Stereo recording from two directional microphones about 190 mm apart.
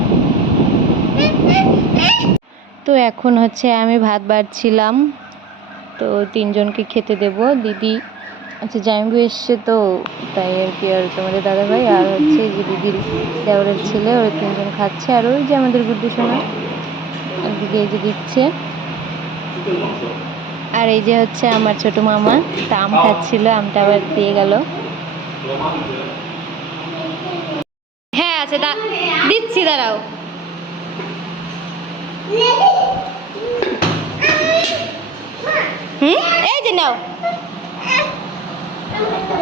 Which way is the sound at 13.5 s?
15° right (ahead or behind).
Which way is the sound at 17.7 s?
20° right (ahead or behind).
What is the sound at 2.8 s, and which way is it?
A woman's voice, 40° right (ahead or behind).